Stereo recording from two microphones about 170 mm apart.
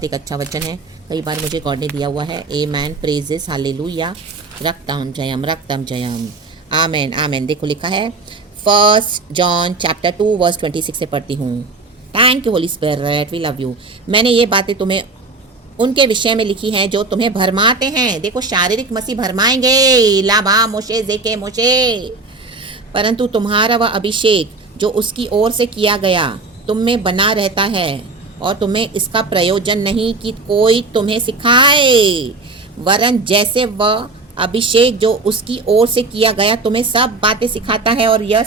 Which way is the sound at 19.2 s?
25° right (ahead or behind).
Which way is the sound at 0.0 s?
20° right (ahead or behind).